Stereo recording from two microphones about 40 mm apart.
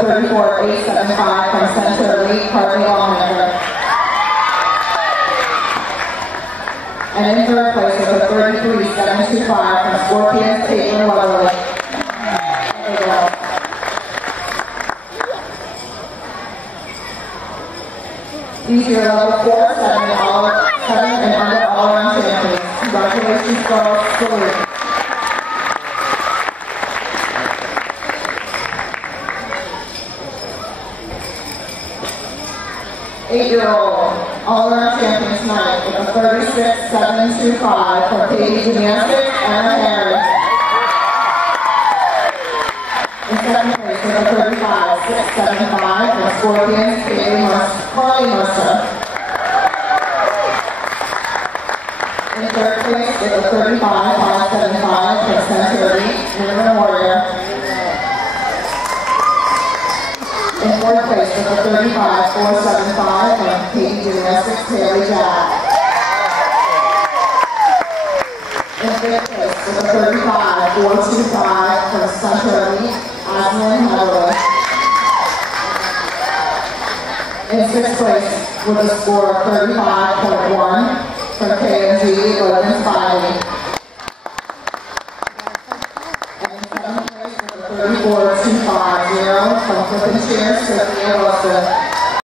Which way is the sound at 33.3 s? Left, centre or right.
Left.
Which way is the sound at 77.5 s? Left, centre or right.
Centre.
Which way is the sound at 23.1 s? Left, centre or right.
Left.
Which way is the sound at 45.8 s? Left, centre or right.
Left.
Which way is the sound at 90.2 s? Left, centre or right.
Centre.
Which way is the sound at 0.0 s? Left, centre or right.
Left.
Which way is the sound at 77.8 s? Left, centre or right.
Left.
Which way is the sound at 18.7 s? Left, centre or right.
Left.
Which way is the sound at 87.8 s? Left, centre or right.
Centre.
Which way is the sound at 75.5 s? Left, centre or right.
Centre.